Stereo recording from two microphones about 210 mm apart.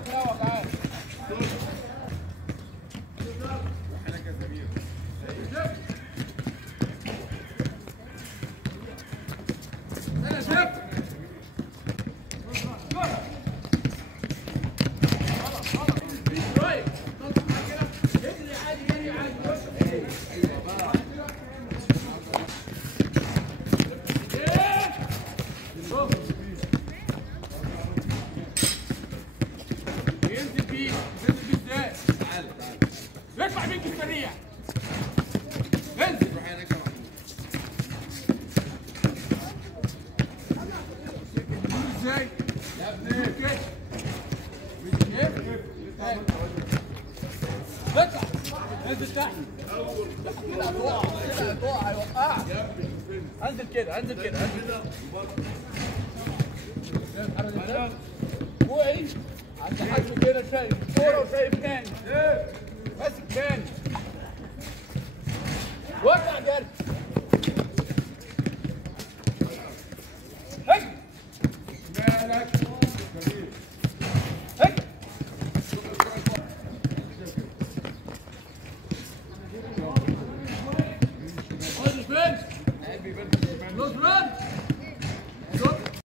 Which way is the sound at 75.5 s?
40° right (ahead or behind).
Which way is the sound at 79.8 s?
40° right (ahead or behind).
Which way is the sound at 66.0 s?
25° left (ahead or behind).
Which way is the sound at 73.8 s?
50° right (ahead or behind).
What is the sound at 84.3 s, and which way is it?
Basketball bounce, 50° right (ahead or behind).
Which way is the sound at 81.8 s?
30° right (ahead or behind).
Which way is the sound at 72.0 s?
50° right (ahead or behind).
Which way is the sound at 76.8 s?
40° right (ahead or behind).